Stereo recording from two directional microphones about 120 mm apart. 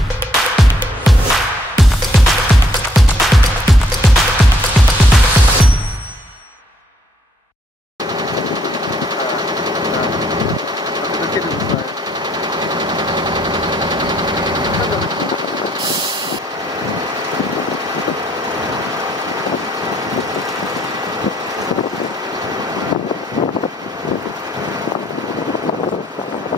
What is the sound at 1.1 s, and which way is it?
Music, centre (ahead or behind).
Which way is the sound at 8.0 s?
35° right (ahead or behind).